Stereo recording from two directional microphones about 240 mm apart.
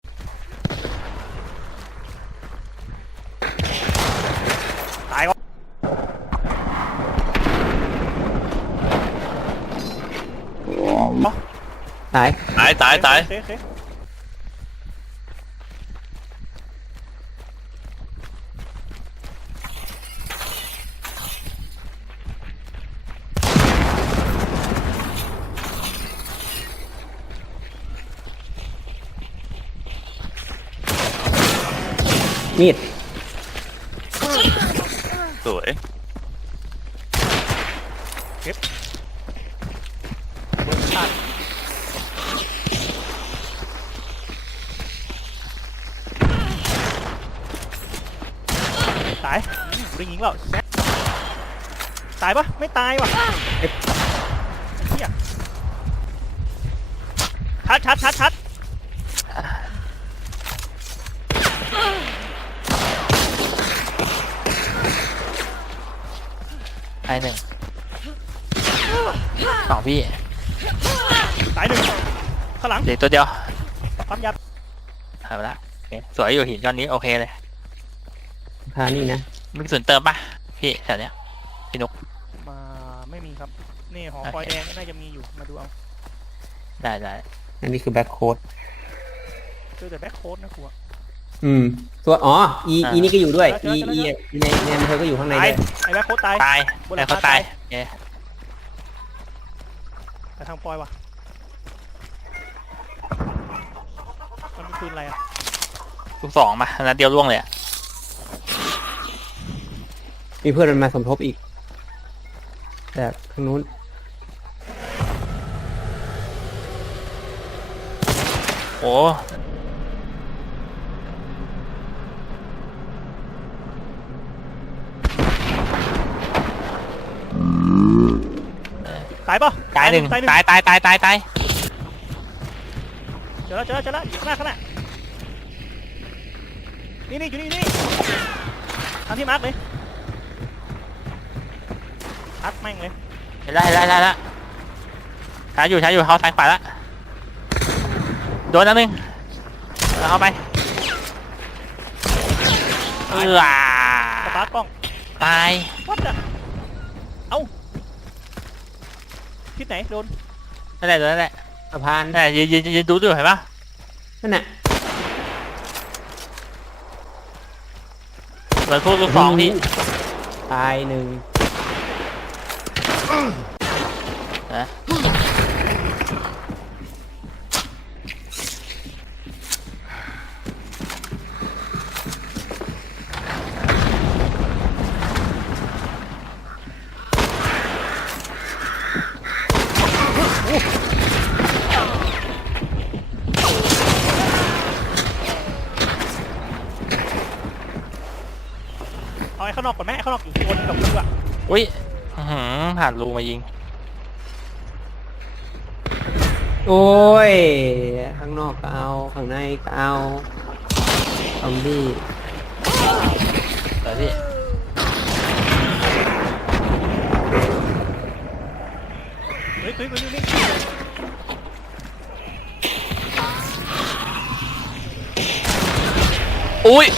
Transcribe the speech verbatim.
ตายก่อนตายตายตายตายมีดสวยเก็บรสชาติตายดึงยิงเปล่าตายปะไม่ตายว่ะเฮียชัดชัดชัดชัดตายหนึ่งสองพี่ตายหนึ่งข้างหลังเด็กตัวเดียวปั๊มยับหายไปแล้วสวยอยู่หินก้อนนี้โอเคเลยพานี่นะมีกระสุนเติมป่ะพี่แถวเนี้ยพี่นุกมาไม่มีครับนี่หอคอยแดงน่าจะมีอยู่มาดูเอาได้ได้อันนี้คือแบ็คโค้ดเจอแต่แบ็คโค้ดนะครูอืมตัวอ๋ออีอีนี่ก็อยู่ด้วยอีอีในในมันเธอก็อยู่ข้างในด้วยไอ้แบ็คโค้ดตายตายแบ็คโค้ดตายเอ๊ะแต่ทางปอยว่ะมันเป็นปืนอะไรอ่ะลูกสองมานัดเดียวล่วงเลยอ่ะมีเพื่อนมันมาสมทบอีกแต่ทางนู้นโอ้ตายป่ะตายหนึ่งตายตายตายตายตายตายเจอแล้วเจอแล้วเจอแล้วอยู่ข้างหน้าข้างหน้านี่นี่อยู่นี่นี่ทำที่มาร์กเลยอัดแม่งเลยเห็นแล้วเห็นแล้วเห็นแล้วช้าอยู่ช้าอยู่เขาซ้ายขวาละโดนแล้วนึงแล้วเอาไปเออสตาร์ทกล้องตายวัดอะเอ้าทิศไหนโดนนั่นแหละโดนนั่นแหละสะพานแต่ยืนยืนยืนดูดูเห็นปะนั่นแหละเหมือนพวกลูกสองที่ตายหนึ่งนะเอาไอ้ข้างนอกก่อนไหมไอ้ข้างนอกอยู่บนกับรูอ่ะอุ้ยผ่านรูมายิงโอ้ยข้างนอกก็เอาข้างในก็เอาซอมบี้แต่พี่เฮ้ยตุ้ยตุ้ยตุ้ยอุ้ย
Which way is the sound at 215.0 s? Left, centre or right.
Centre.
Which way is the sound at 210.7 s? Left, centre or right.
Centre.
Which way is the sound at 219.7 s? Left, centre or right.
Centre.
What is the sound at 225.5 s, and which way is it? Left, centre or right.
Fusillade, centre.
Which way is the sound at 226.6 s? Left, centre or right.
Centre.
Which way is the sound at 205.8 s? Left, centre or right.
Right.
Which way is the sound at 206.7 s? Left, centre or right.
Centre.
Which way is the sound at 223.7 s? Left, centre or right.
Centre.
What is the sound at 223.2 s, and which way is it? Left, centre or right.
Music, centre.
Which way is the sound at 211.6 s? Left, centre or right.
Centre.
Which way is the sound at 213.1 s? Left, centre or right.
Right.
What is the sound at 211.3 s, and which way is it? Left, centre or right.
Gunshot, centre.